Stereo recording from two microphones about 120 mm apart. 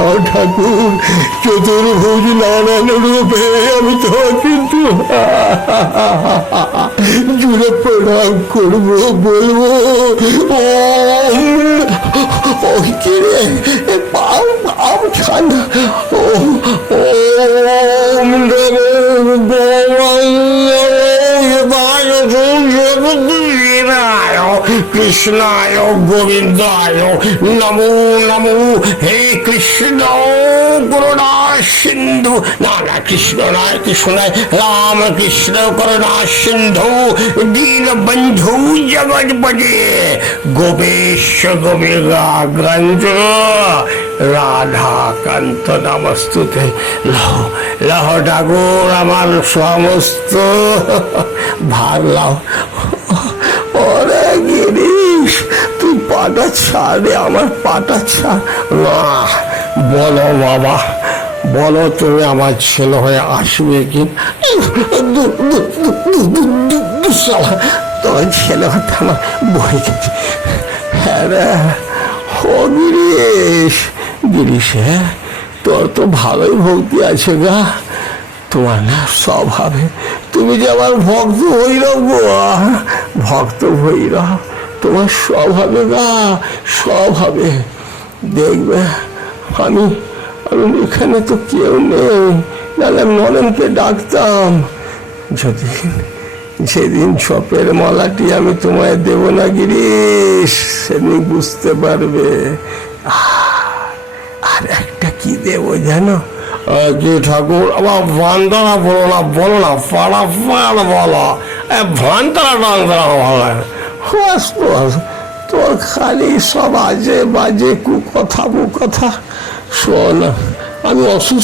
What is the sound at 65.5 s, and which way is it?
Speech, 35° right (ahead or behind).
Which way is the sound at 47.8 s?
25° right (ahead or behind).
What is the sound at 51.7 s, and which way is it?
Speech, 40° right (ahead or behind).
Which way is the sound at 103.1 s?
35° right (ahead or behind).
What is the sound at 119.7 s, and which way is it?
Speech, 45° right (ahead or behind).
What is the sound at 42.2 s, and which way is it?
Speech, 30° right (ahead or behind).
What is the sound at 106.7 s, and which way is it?
Speech, 50° right (ahead or behind).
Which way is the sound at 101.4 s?
30° right (ahead or behind).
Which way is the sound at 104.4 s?
35° right (ahead or behind).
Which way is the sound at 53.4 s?
35° right (ahead or behind).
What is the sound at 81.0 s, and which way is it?
Speech, 40° right (ahead or behind).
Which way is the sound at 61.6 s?
25° right (ahead or behind).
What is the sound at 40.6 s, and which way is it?
Speech, 25° right (ahead or behind).